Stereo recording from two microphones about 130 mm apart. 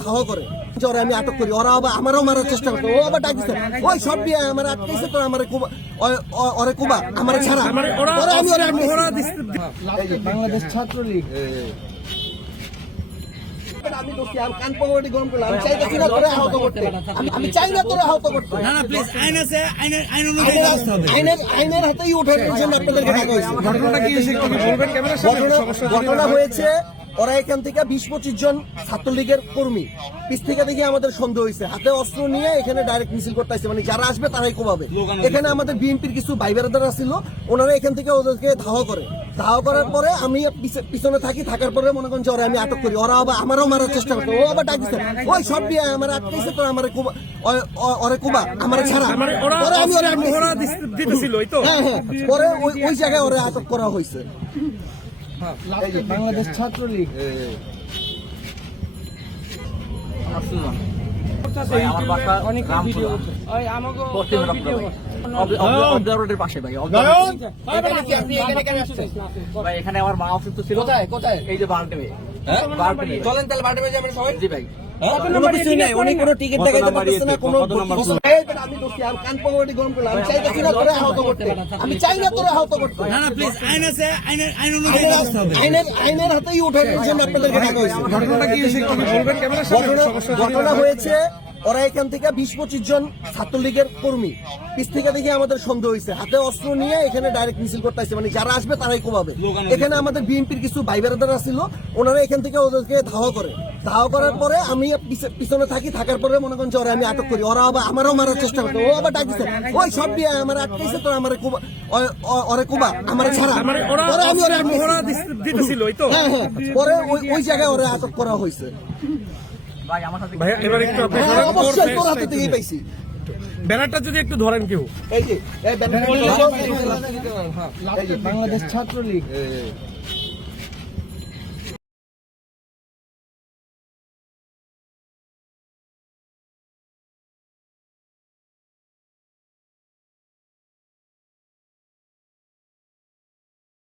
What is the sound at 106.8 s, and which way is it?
Speech, 30° left (ahead or behind).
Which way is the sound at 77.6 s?
20° left (ahead or behind).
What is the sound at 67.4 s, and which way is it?
Speech, 45° left (ahead or behind).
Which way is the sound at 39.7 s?
30° left (ahead or behind).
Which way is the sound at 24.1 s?
25° left (ahead or behind).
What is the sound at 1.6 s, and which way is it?
Speech, 35° left (ahead or behind).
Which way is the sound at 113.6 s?
15° left (ahead or behind).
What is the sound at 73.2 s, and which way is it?
A man's voice, 30° right (ahead or behind).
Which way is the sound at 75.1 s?
45° left (ahead or behind).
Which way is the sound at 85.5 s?
65° left (ahead or behind).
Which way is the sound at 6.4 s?
15° left (ahead or behind).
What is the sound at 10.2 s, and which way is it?
Speech, 45° left (ahead or behind).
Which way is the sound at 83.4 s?
90° right.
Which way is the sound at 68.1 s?
45° right (ahead or behind).